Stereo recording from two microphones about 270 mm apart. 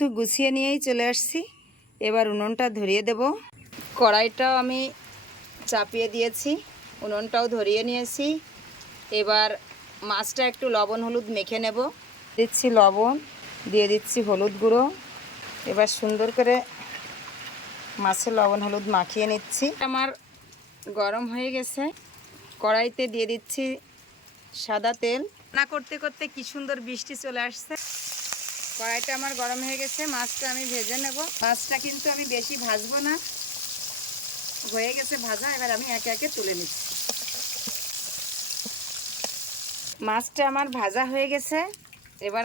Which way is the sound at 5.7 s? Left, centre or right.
Centre.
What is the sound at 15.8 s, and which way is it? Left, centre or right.
Speech, left.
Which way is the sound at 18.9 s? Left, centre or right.
Left.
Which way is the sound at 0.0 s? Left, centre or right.
Centre.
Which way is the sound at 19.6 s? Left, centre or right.
Centre.